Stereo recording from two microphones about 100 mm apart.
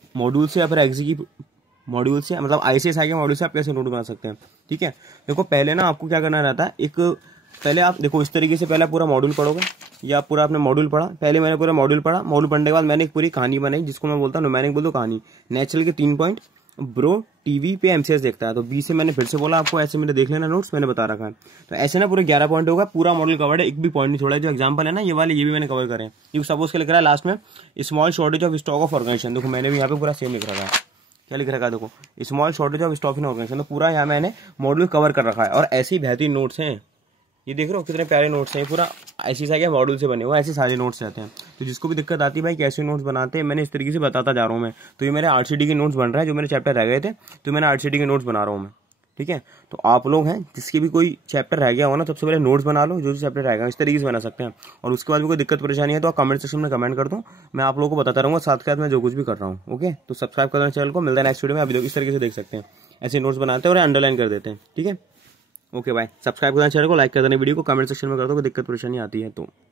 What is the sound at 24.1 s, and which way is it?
Speech, 50° right (ahead or behind).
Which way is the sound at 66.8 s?
70° right (ahead or behind).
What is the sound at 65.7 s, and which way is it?
Speech, 30° right (ahead or behind).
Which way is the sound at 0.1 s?
45° right (ahead or behind).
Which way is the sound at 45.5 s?
30° right (ahead or behind).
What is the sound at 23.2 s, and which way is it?
Speech, 70° right (ahead or behind).